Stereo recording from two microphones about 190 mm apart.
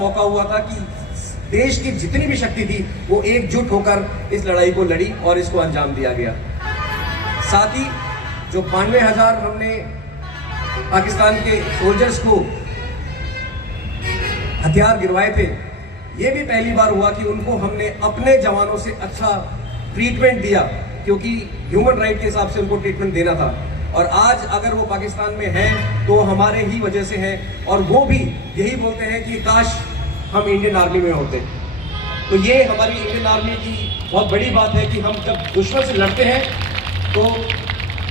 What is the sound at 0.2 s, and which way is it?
A man's voice, 60° right (ahead or behind).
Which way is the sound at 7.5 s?
60° right (ahead or behind).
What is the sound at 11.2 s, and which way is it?
A man's voice, 60° right (ahead or behind).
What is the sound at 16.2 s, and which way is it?
A man's voice, 60° right (ahead or behind).